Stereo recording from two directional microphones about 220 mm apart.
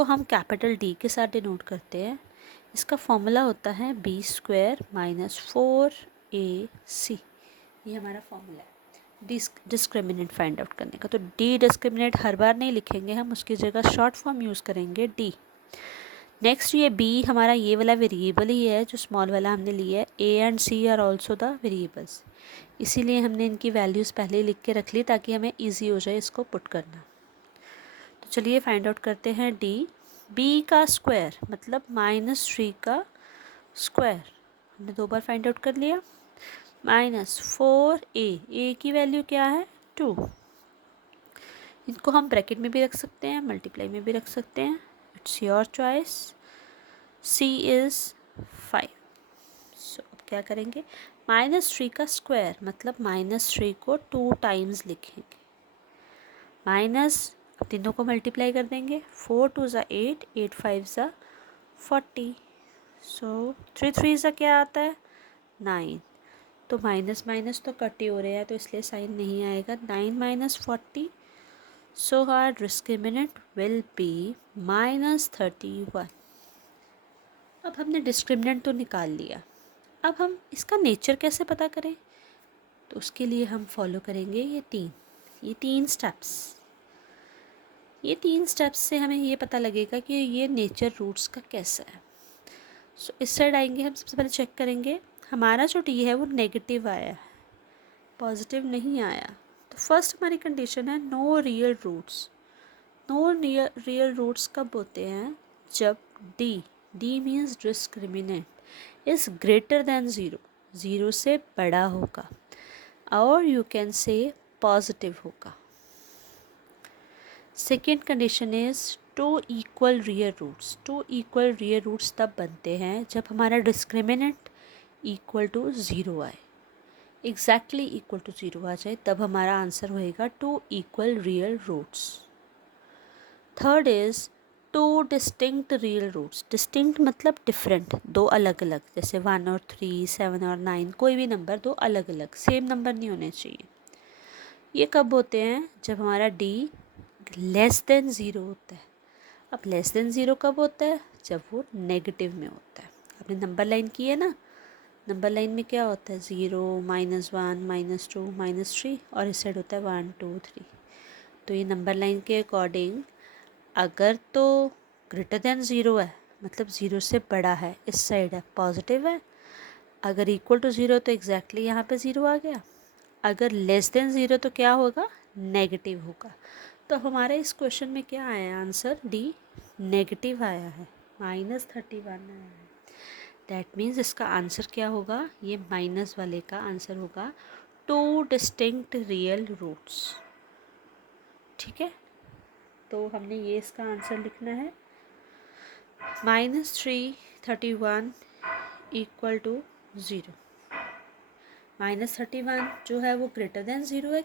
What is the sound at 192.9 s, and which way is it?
Speech, 40° right (ahead or behind).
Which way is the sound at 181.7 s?
45° right (ahead or behind).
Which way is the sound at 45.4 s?
50° right (ahead or behind).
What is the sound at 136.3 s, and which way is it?
A woman's voice, 45° right (ahead or behind).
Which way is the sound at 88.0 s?
45° right (ahead or behind).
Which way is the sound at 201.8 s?
45° right (ahead or behind).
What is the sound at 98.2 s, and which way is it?
A woman's voice, 45° right (ahead or behind).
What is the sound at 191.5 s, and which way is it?
Speech, 40° right (ahead or behind).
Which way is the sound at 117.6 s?
40° right (ahead or behind).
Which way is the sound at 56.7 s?
45° right (ahead or behind).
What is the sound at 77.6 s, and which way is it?
Speech, 40° right (ahead or behind).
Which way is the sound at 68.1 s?
45° right (ahead or behind).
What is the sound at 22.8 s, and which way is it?
Speech, 40° right (ahead or behind).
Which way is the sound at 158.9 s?
35° right (ahead or behind).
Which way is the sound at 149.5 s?
40° right (ahead or behind).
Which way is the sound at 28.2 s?
45° right (ahead or behind).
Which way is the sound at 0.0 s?
50° right (ahead or behind).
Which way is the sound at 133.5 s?
40° right (ahead or behind).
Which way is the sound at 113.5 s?
40° right (ahead or behind).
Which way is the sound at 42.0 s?
45° right (ahead or behind).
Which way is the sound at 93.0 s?
40° right (ahead or behind).